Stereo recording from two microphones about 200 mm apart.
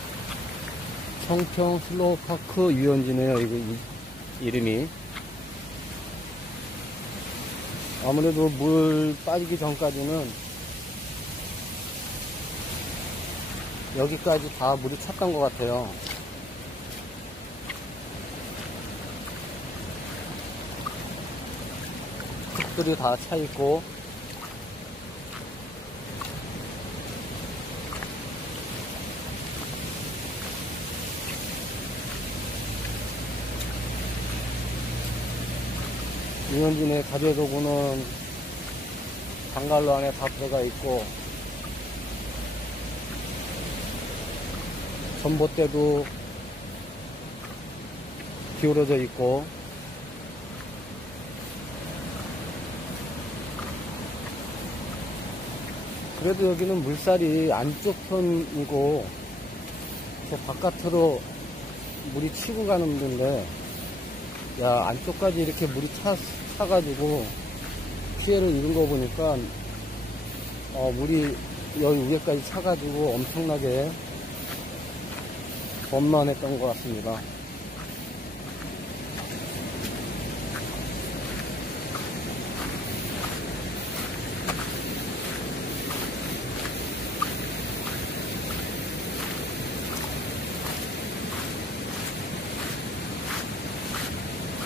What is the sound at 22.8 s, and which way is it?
Speech, 15° left (ahead or behind).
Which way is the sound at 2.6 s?
5° left (ahead or behind).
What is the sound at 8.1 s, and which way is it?
Speech, 15° left (ahead or behind).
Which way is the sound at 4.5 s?
5° left (ahead or behind).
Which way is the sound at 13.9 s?
15° left (ahead or behind).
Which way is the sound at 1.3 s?
25° left (ahead or behind).